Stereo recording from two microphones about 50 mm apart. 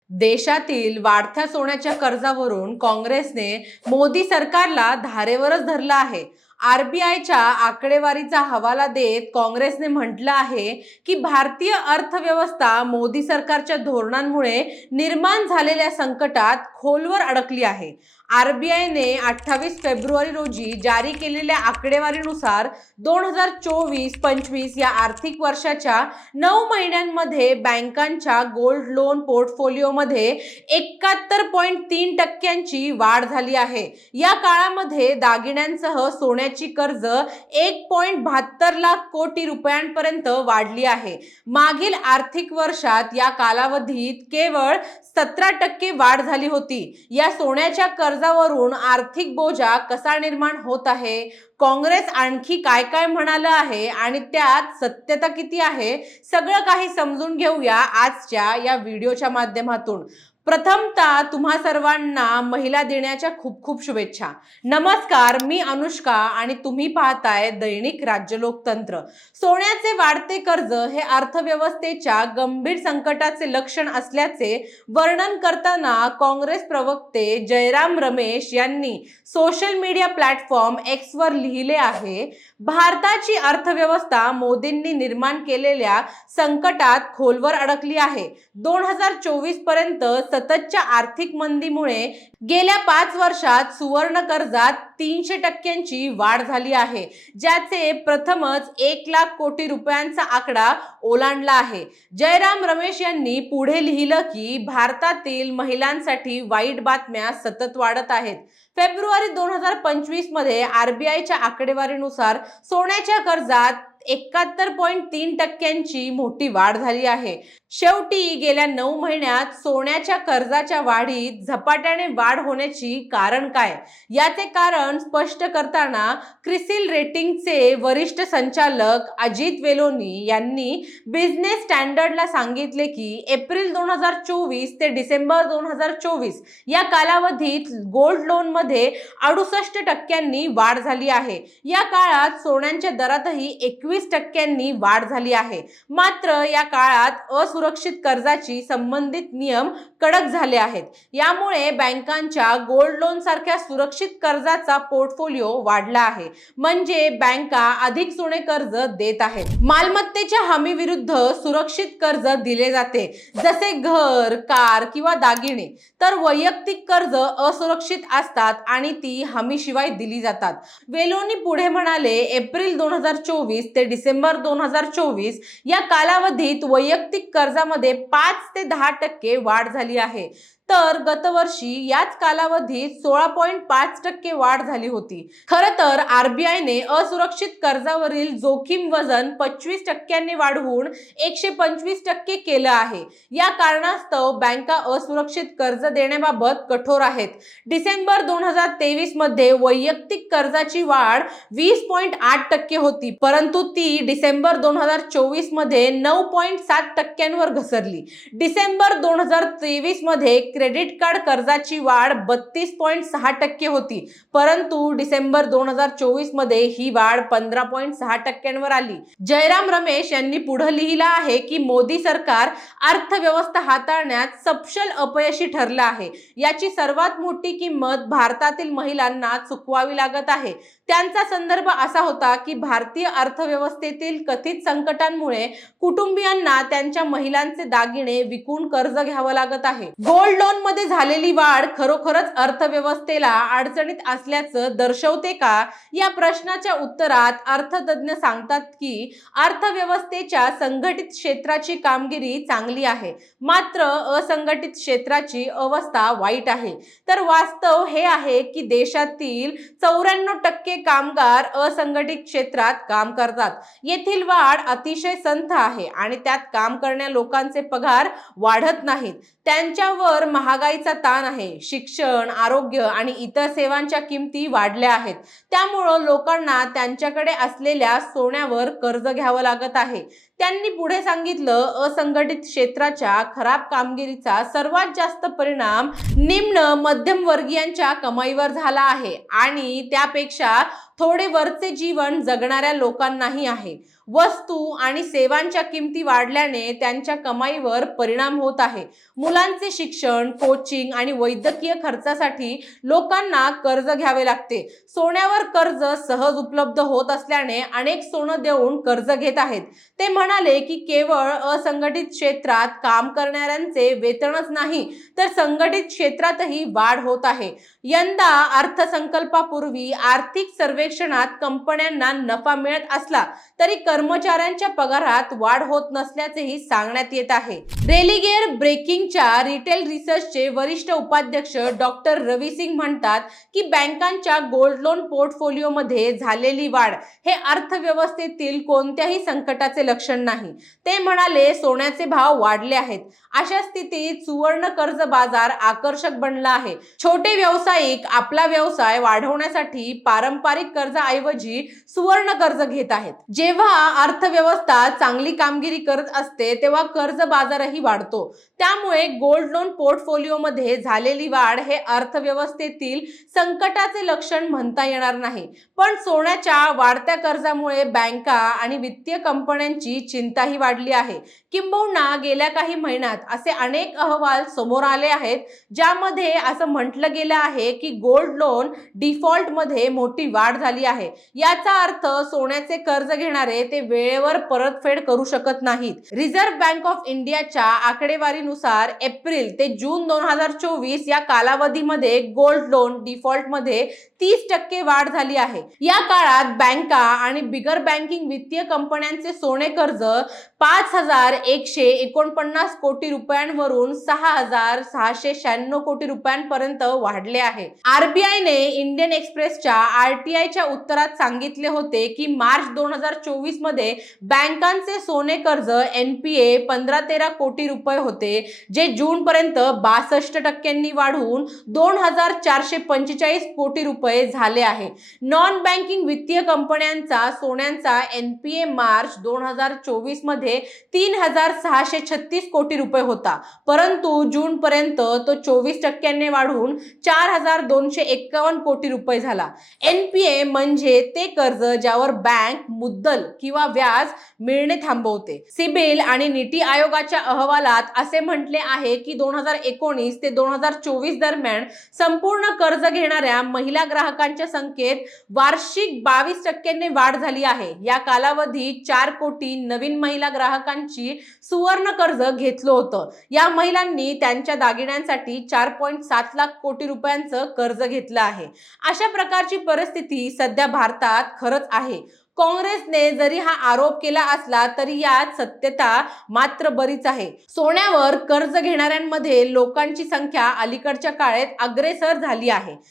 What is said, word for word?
देशातील वाढत्या सोन्याच्या कर्जावरून काँग्रेसने मोदी सरकारला धारेवरच धरलं आहे। आरबीआयच्या आकडेवारीचा हवाला देत काँग्रेसने म्हटलं आहे की भारतीय अर्थव्यवस्था मोदी सरकारच्या धोरणांमुळे निर्माण झालेल्या संकटात खोलवर अडकली आहे। आरबीआयने अठ्ठावीस फेब्रुवारी रोजी जारी केलेल्या आकडेवारीनुसार दोन हजार चोवीस पंचवीस या आर्थिक वर्षाच्या नऊ महिन्यांमध्ये बँकांच्या गोल्ड लोन पोर्टफोलिओमध्ये एकाहत्तर पॉईंट तीन टक्क्यांची वाढ झाली आहे। या काळामध्ये दागिन्यांसह सोन्याची कर्ज एक पॉईंट बहात्तर लाख कोटी रुपयांपर्यंत वाढली आहे। मागील आर्थिक वर्षात या कालावधीत केवळ सतरा टक्के वाढ झाली होती। या सोन्याच्या कर्जावरून आर्थिक बोजा कसा निर्माण होत आहे, काँग्रेस आणखी काय काय म्हणालं आहे आणि त्यात सत्यता किती आहे, सगळं काही समजून घेऊया आजच्या या व्हिडिओच्या माध्यमातून। प्रथमतः तुम्हा सर्वांना महिला दिनाच्या खूप खूप शुभेच्छा। नमस्कार, मी अनुष्का आणि तुम्ही पाहताय दैनिक राज्य लोकतंत्र। सोन्याचे वाढते कर्ज हे अर्थव्यवस्थेच्या गंभीर संकटाचे लक्षण असल्याचे वर्णन करताना काँग्रेस प्रवक्ते जयराम रमेश यांनी सोशल मीडिया प्लॅटफॉर्म एक्स वर लिहिले आहे, भारताची अर्थव्यवस्था मोदींनी निर्माण केलेल्या संकटात खोलवर अडकली आहे। दोन हजार चोवीस पर्यंत सततच्या आर्थिक मंदीमुळे गेल्या पाच वर्षात सुवर्ण कर्जात तीनशे टक्क्यांची वाढ झाली आहे, ज्याचे प्रथमच एक लाख कोटी रुपयांचा आकडा ओलांडला आहे। जयराम रमेश यांनी पुढे लिहिलं की भारतातील महिलांसाठी वाईट बातम्या सतत वाढत आहेत। फेब्रुवारी दोन हजार पंचवीस मध्ये आरबीआयच्या आकडेवारीनुसार सोन्याच्या कर्जात एकाहत्तर पॉईंट तीन टक्क्यांची मोठी वाढ झाली आहे। शेवटी गेल्या नऊ महिन्यात सोन्याच्या कर्जाच्या वाढीत झपाट्याने वाढ होण्याची कारण काय, याचे कारण स्पष्ट करताना क्रिसिल रेटिंगचे वरिष्ठ संचालक अजित वेलोनी यांनी बिझनेस स्टँडर्डला सांगितले की एप्रिल दोन हजार चोवीस ते डिसेंबर दोन हजार चोवीस या कालावधीत गोल्ड लोन मध्ये अडुसष्ट टक्क्यांनी वाढ झाली आहे। या काळात सोन्याच्या दरातही एकवीस टक्क्यांनी वाढ झाली आहे। मात्र या काळात असुरक्षित कर्जाची संबंधित नियम कडक झाले आहेत। यामुळे बँकांच्या गोल्ड लोन सारख्या सुरक्षित कर्जाचा पोर्टफोलिओ वाढला आहे, म्हणजे बँका अधिक सोने कर्ज देत आहेत। मालमत्तेच्या हमी विरुद्ध सुरक्षित कर्ज दिले जाते, जसे घर, कार किंवा दागिने, तर वैयक्तिक कर्ज असुरक्षित असतात आणि ती हमीशिवाय दिली जातात। वेलोनी पुढे म्हणाले, एप्रिल दोन हजार चोवीस ते डिसेंबर दोन हजार चोवीस या कालावधीत वैयक्तिक कर्जामध्ये पाच ते दहा टक्के वाढ झाली आहे, तर गतवर्षी याच कालावधीत सोळा पॉईंट पाच टक्के वाढ झाली होती। खरं तर आरबीआयने असुरक्षित कर्जावरील जोखीम वजन पंचवीस टक्क्यांनी वाढवून एकशे पंचवीस टक्के केलं आहे। या कारणास्तव बँका असुरक्षित कर्ज देण्याबाबत कठोर आहेत। डिसेंबर दोन हजार तेवीस मध्ये वैयक्तिक कर्जाची वाढ वीस पॉईंट आठ टक्के होती, परंतु ती डिसेंबर दोन हजार चोवीस मध्ये नऊ पॉईंट सात टक्क्यांवर घसरली। डिसेंबर दोन हजार तेवीस मध्ये क्रेडिट कार्ड कर्जाची वाढ बत्तीस पॉईंट सहा टक्के होती, परंतु डिसेंबर दोन हजार चोवीस मध्ये ही वाढ पंधरा पॉईंट सहा टक्क्यांवर आली। जयराम रमेश यांनी पुढे लिहिलं आहे की मोदी सरकार अर्थव्यवस्था हाताळण्यात सपशेल अपयशी ठरलं आहे। याची सर्वात मोठी किंमत भारतातील महिलांना चुकवावी लागत आहे। त्यांचा संदर्भ असा होता की भारतीय अर्थव्यवस्थेतील कथित संकटांमुळे कुटुंबियांना त्यांच्या महिलांचे दागिने विकून कर्ज घ्यावं लागत आहे। गोल्ड लोन मध्ये झालेली वाढ खरोखरच अर्थव्यवस्थेला अडचणीत असल्याचं दर्शवते का? या प्रश्नाच्या उत्तरात अर्थतज्ञ सांगतात की अर्थव्यवस्थेच्या संघटित क्षेत्राची कामगिरी चांगली आहे। मात्र असंघटित क्षेत्राची अवस्था वाईट आहे। तर वास्तव हे आहे की देशातील चौऱ्याण्णव टक्के कामगार असंघटित क्षेत्रात काम करतात। येथील वाढ अतिशय संथ आहे आणि त्यात काम करणाऱ्या लोकांचे पगार वाढत नाहीत। त्यांच्यावर महागाईचा ताण आहे। शिक्षण, आरोग्य आणि इतर सेवांच्या किमती वाढल्या आहेत, त्यामुळे लोकांना त्यांच्याकडे असलेल्या सोन्यावर कर्ज घ्यावं लागत आहे। त्यांनी पुढे सांगितलं, असंघटित क्षेत्राच्या खराब कामगिरीचा सर्वात जास्त परिणाम निम्न मध्यमवर्गीयांच्या कमाईवर झाला आहे आणि त्यापेक्षा थोडे वरचे जीवन जगणाऱ्या लोकांनाही आहे। वस्तू आणि सेवांच्या किमती वाढल्याने त्यांच्या कमाईवर परिणाम होत आहे। मुलांचे शिक्षण, कोचिंग आणि वैद्यकीय खर्चासाठी लोकांना कर्ज घ्यावे लागते। सोन्यावर कर्ज सहज उपलब्ध होत असल्याने अनेक सोनं देऊन कर्ज घेत आहेत। ते म्हणाले की केवळ असंघटित क्षेत्रात काम करणाऱ्यांचे वेतनच नाही तर संघटित क्षेत्रातही वाढ होत आहे। यंदा अर्थसंकल्पापूर्वी आर्थिक सर्वेक्षणात कंपन्यांना नफा मिळत असला तरी कर्मचाऱ्यांच्या पगारात वाढ होत नसल्याचेही सांगण्यात येत आहे। रेलिगेअर ब्रेकिंगच्या रिटेल रिसर्चचे वरिष्ठ उपाध्यक्ष डॉक्टर रवी सिंग म्हणतात की बँकांच्या गोल्ड लोन पोर्टफोलिओमध्ये झालेली वाढ हे अर्थव्यवस्थेतील कोणत्याही संकटाचे लक्षण नाही। ते म्हणाले, सोन्याचे भाव वाढले आहेत, अशा स्थितीत सुवर्ण कर्ज बाजार आकर्षक बनला आहे। छोटे व्यावसायिक आपला व्यवसाय वाढवण्यासाठी पारंपरिक कर्जाऐवजी सुवर्ण कर्ज घेत आहेत। जेव्हा अर्थव्यवस्था चांगली कामगिरी करत असते तेव्हा कर्ज बाजारही वाढतो। त्यामुळे गोल्ड लोन पोर्टफोलिओमध्ये झालेली वाढ हे अर्थव्यवस्थेतील संकटाचे लक्षण म्हणता येणार नाही, पण सोन्याच्या वाढत्या कर्जामुळे बँका आणि वित्तीय कंपन्यांची चिंताही वाढली आहे। किंबहुना गेल्या काही महिन्यात असे अनेक अहवाल समोर आले आहेत ज्यामध्ये असं म्हटलं गेलं आहे की गोल्ड लोन डिफॉल्ट मध्ये मोठी वाढ झाली आहे। याचा अर्थ सोन्याचे कर्ज घेणारे ते वेळेवर परतफेड करू शकत नाहीत। रिझर्व्ह बँक ऑफ इंडियाच्या आकडेवारीनुसार एप्रिल ते जून दोन हजार चोवीस या कालावधीमध्ये गोल्ड लोन डिफॉल्ट मध्ये तीस टक्के वाढ झाली आहे। या काळात बँका आणि बिगर बँकिंग वित्तीय कंपन्यांचे सोने कर्ज पाच हजार एकशे एकोणपन्नास कोटी रुपयांवरून सहा हजार सहाशे शहाण्णव कोटी रुपयांपर्यंत वाढले आहे। आरबीआयने इंडियन एक्सप्रेसच्या आरटीआयच्या उत्तरात सांगितले होते की मार्च दोन हजार चोवीस मध्ये बँकांचे सोने कर्ज एनपीए पंधरा तेरा कोटी रुपये होते, जे जून पर्यंत बासष्ट टक्क्यांनी वाढून दोन हजार चारशे पंचेचाळीस कोटी रुपये झाले आहे। नॉन बँकिंग वित्तीय कंपन्यांचा सोन्यांचा एनपीए मार्च दोन हजार चोवीस मध्ये तीन हजार सहाशे छत्तीस कोटी रुपये होता, परंतु जून पर्यंत तो चोवीस टक्क्यांनी वाढून चार हजार दोनशे एक्कावन्न कोटी रुपये झाला। एनपीए म्हणजे ते कर्ज ज्यावर बँक मुद्दल किंवा व्याज मिळणे थांबवते। सिबिल आणि नीती आयोगाच्या अहवालात असे म्हटले आहे की दोन हजार एकोणीस ते दोन हजार चोवीस दरम्यान संपूर्ण कर्ज घेणाऱ्या महिला ग्राहकांच्या संख्येत वार्षिक बावीस टक्क्यांनी वाढ झाली आहे। या कालावधीत चार कोटी नवीन महिला ग्राहकांची सुवर्ण कर्ज घेतलं होतं। या महिलांनी त्यांच्या दागिन्यांसाठी चार पॉईंट सात लाख कोटी रुपयांचं कर्ज घेतलं आहे। अशा प्रकारची परिस्थिती सध्या भारतात खरंच आहे। काँग्रेसने जरी हा आरोप केला असला तरी यात सत्यता मात्र बरीच आहे। सोन्यावर कर्ज घेणाऱ्यांमध्ये लोकांची संख्या अलीकडच्या काळात अग्रेसर झाली आहे।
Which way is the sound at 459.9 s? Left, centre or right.
Centre.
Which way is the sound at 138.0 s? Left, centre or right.
Centre.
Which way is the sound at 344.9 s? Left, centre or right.
Centre.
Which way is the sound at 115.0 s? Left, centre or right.
Centre.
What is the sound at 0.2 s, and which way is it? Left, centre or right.
A woman's voice, centre.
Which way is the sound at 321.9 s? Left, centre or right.
Centre.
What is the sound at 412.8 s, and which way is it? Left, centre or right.
A woman's voice, centre.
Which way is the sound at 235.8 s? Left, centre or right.
Centre.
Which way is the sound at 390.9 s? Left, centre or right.
Centre.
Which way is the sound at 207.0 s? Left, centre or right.
Centre.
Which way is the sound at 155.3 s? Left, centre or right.
Centre.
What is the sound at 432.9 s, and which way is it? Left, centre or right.
A woman's voice, centre.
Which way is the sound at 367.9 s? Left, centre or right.
Centre.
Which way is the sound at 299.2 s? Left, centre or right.
Centre.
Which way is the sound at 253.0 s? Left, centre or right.
Centre.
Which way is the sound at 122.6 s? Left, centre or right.
Centre.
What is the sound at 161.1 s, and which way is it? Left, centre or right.
A woman's voice, centre.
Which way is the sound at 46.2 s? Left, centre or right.
Centre.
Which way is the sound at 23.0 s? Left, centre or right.
Centre.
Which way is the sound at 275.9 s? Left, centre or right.
Centre.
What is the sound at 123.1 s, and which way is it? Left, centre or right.
A woman's voice, centre.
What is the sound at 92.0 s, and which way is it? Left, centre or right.
A woman's voice, centre.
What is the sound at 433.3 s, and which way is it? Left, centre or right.
A woman's voice, centre.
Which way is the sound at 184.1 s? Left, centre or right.
Centre.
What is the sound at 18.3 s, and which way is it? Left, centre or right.
A woman's voice, centre.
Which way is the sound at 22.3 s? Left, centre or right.
Centre.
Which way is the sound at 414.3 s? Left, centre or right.
Centre.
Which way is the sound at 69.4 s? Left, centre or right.
Centre.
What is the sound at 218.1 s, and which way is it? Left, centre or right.
A woman's voice, centre.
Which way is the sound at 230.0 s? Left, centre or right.
Centre.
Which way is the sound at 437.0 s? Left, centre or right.
Centre.